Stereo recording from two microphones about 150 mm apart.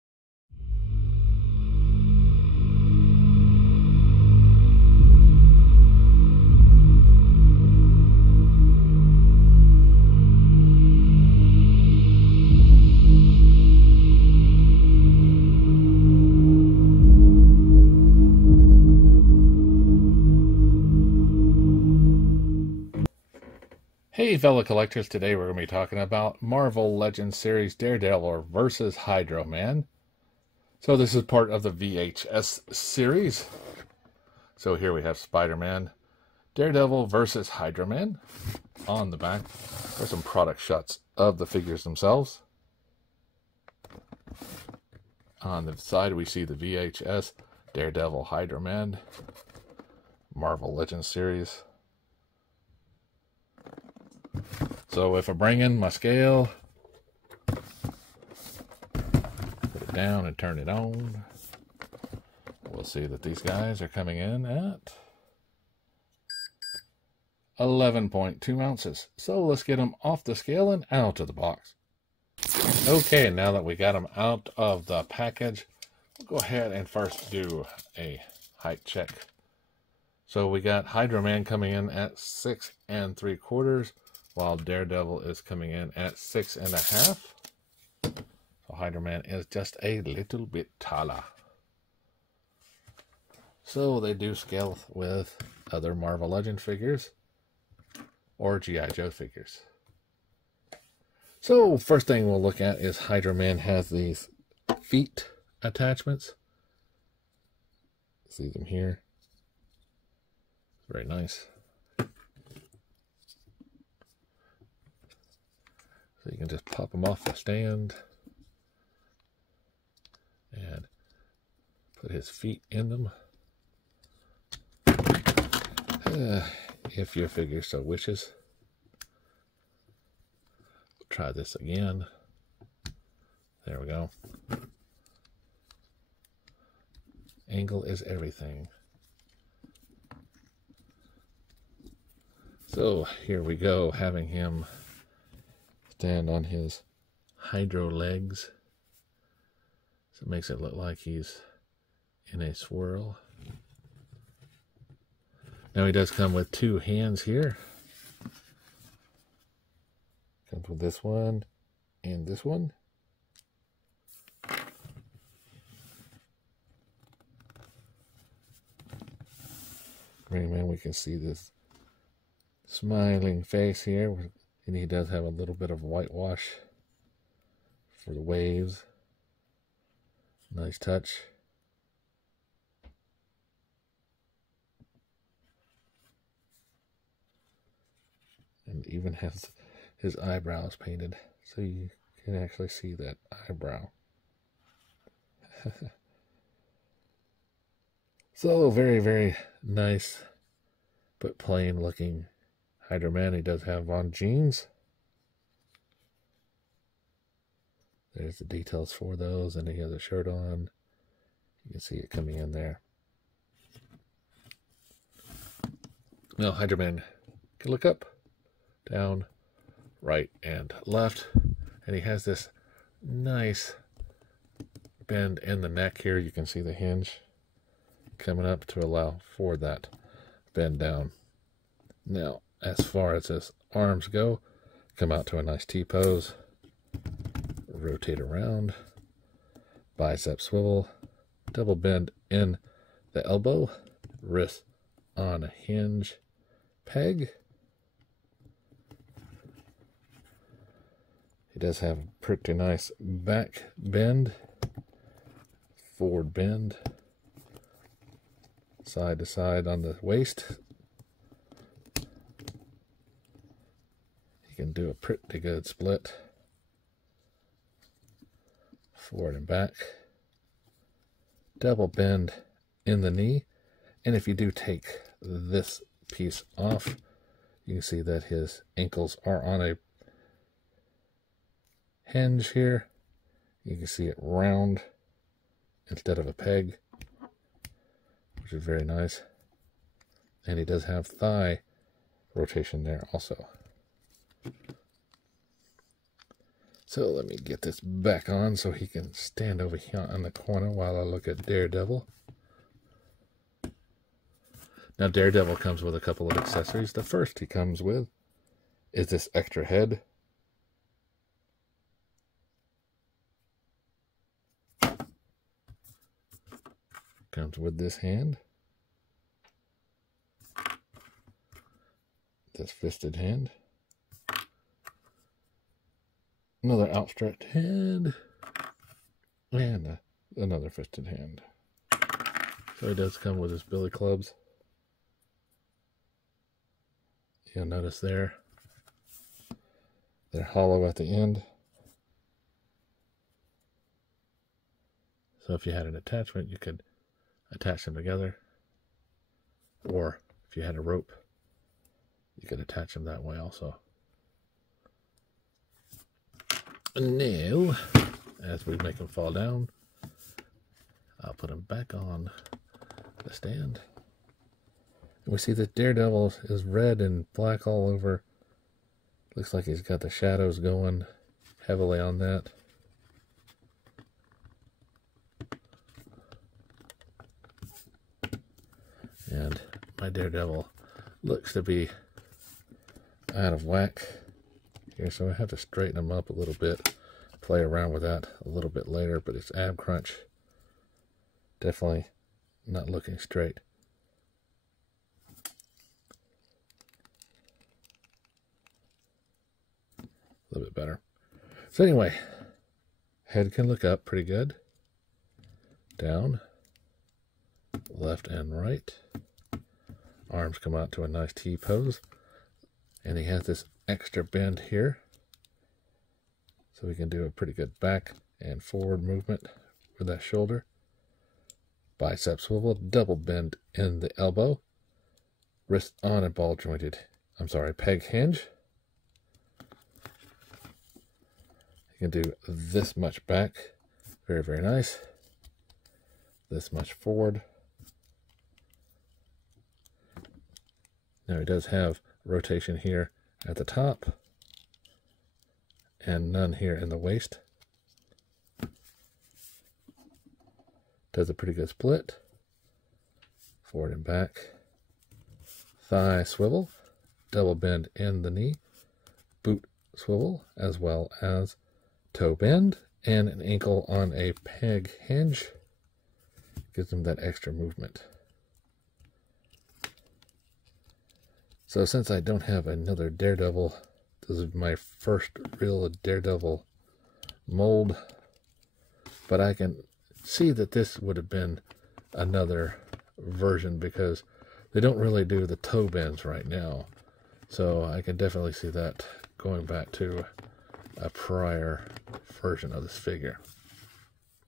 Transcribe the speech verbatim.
Hey fellow collectors, today we're going to be talking about Marvel Legends series Daredevil versus Hydro Man. So this is part of the V H S series. So here we have Spider-Man, Daredevil versus Hydro Man. On the back are some product shots of the figures themselves. On the side we see the V H S, Daredevil, Hydro Man, Marvel Legends series. So if I bring in my scale, put it down and turn it on, we'll see that these guys are coming in at eleven point two ounces. So let's get them off the scale and out of the box. Okay, now that we got them out of the package, we'll go ahead and first do a height check. So we got Hydro Man coming in at six and three quarters. While Daredevil is coming in at six and a half. So Hydro Man is just a little bit taller. So they do scale with other Marvel Legends figures or G I Joe figures. So first thing we'll look at is Hydro Man has these feet attachments. See them here. Very nice. So you can just pop them off the stand and put his feet in them. Uh, if your figure so wishes. Try this again. There we go. Angle is everything. So here we go, having him stand on his hydro legs. So it makes it look like he's in a swirl. Now he does come with two hands here. Comes with this one and this one. Right, man, we can see this smiling face here. And he does have a little bit of whitewash for the waves. Nice touch. And even has his eyebrows painted, so you can actually see that eyebrow. So very, very nice, but plain looking Hydro Man. He does have on jeans. There's the details for those, and he has a shirt on. You can see it coming in there. Now Hydro Man can look up, down, right, and left, and he has this nice bend in the neck here. You can see the hinge coming up to allow for that bend down. Now, as far as his arms go, come out to a nice T-pose, rotate around, bicep swivel, double bend in the elbow, wrist on a hinge peg. He does have a pretty nice back bend, forward bend, side to side on the waist. Can do a pretty good split forward and back, double bend in the knee, and if you do take this piece off, you can see that his ankles are on a hinge here. You can see it round instead of a peg, which is very nice. And he does have thigh rotation there also. So let me get this back on so he can stand over here on the corner while I look at Daredevil. Now Daredevil comes with a couple of accessories. The first he comes with is this extra head. Comes with this hand. This fisted hand. Another outstretched hand. And a, another fisted hand. So he does come with his billy clubs. You'll notice there, they're hollow at the end. So if you had an attachment, you could attach them together. Or if you had a rope, you could attach them that way also. Now, as we make them fall down, I'll put them back on the stand. We see that Daredevil is red and black all over. Looks like he's got the shadows going heavily on that. And my Daredevil looks to be out of whack here, so I have to straighten him up a little bit. Play around with that a little bit later, but his ab crunch definitely not looking straight. A little bit better. So anyway, head can look up pretty good. Down, left and right. Arms come out to a nice T pose. And he has this extra bend here. So we can do a pretty good back and forward movement with that shoulder. Bicep swivel, double bend in the elbow. Wrist on a ball jointed, I'm sorry, peg hinge. You can do this much back, very, very nice. This much forward. Now he does have rotation here at the top and none here in the waist. Does a pretty good split. Forward and back. Thigh swivel, double bend in the knee, boot swivel, as well as toe bend, and an ankle on a peg hinge. Gives them that extra movement. So since I don't have another Daredevil, this is my first real Daredevil mold, but I can see that this would have been another version because they don't really do the toe bends right now. So I can definitely see that going back to a prior version of this figure.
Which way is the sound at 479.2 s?
25° left (ahead or behind).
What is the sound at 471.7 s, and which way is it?
Speech, 25° left (ahead or behind).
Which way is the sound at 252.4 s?
20° left (ahead or behind).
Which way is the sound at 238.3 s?
20° left (ahead or behind).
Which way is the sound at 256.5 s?
25° left (ahead or behind).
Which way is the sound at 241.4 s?
25° left (ahead or behind).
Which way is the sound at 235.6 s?
25° left (ahead or behind).